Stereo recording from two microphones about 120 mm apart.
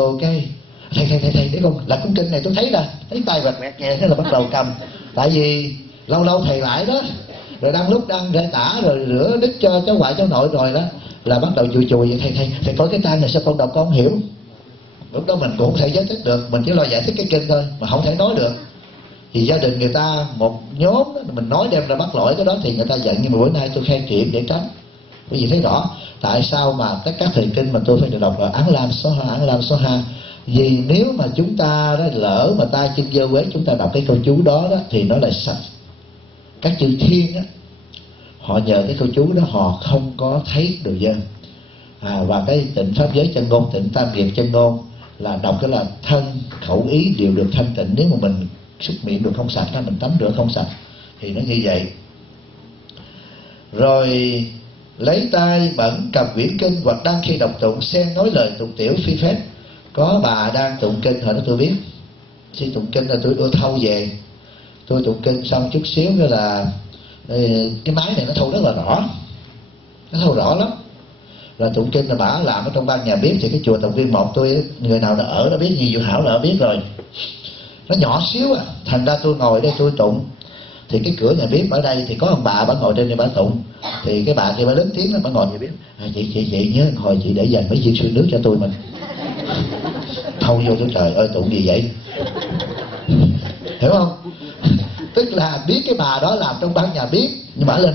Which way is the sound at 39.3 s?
50° left (ahead or behind).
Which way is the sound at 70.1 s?
50° left (ahead or behind).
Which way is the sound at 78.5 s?
50° left (ahead or behind).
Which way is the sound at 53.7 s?
50° left (ahead or behind).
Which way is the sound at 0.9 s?
50° left (ahead or behind).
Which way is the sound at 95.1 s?
50° left (ahead or behind).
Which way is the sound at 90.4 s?
50° left (ahead or behind).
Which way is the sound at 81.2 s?
50° left (ahead or behind).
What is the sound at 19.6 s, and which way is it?
A man's voice, 50° left (ahead or behind).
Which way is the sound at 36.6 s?
50° left (ahead or behind).